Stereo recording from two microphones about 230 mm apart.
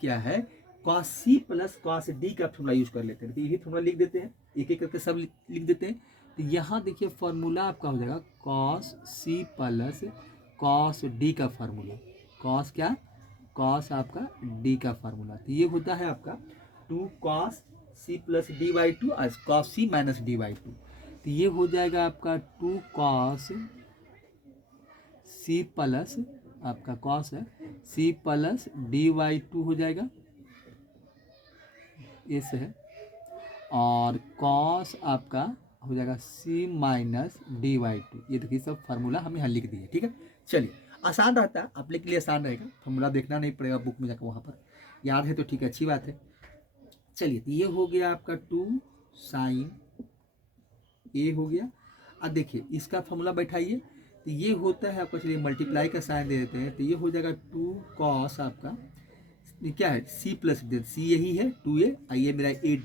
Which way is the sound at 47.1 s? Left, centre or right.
Left.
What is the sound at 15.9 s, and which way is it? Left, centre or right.
Speech, left.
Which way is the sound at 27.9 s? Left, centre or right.
Left.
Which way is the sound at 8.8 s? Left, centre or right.
Left.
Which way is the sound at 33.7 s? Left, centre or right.
Left.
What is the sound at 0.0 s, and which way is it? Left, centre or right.
Speech, left.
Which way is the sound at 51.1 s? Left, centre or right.
Left.